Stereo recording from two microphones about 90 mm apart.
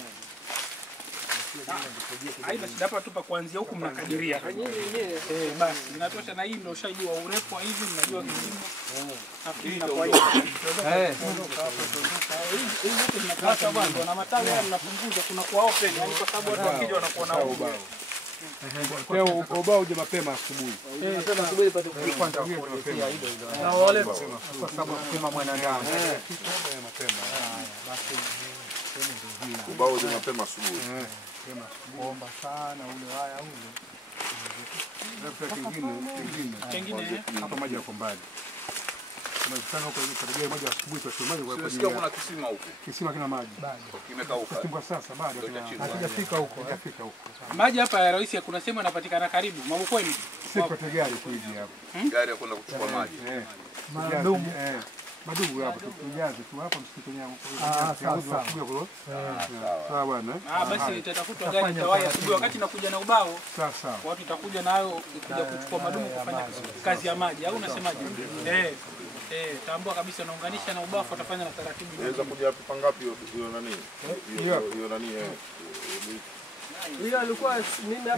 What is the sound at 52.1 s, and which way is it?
Speech, 10° right (ahead or behind).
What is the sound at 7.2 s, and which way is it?
Speech, 25° right (ahead or behind).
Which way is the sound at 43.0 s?
30° right (ahead or behind).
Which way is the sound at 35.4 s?
15° right (ahead or behind).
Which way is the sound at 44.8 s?
30° right (ahead or behind).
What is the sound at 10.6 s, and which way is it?
Speech, 5° right (ahead or behind).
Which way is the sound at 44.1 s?
10° right (ahead or behind).